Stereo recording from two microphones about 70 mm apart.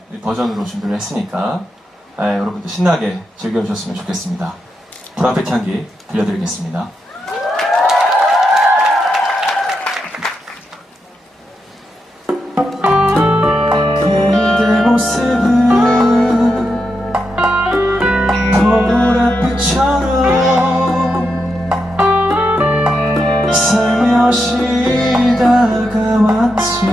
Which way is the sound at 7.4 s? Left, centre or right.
Centre.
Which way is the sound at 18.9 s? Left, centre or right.
Centre.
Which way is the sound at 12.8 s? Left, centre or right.
Centre.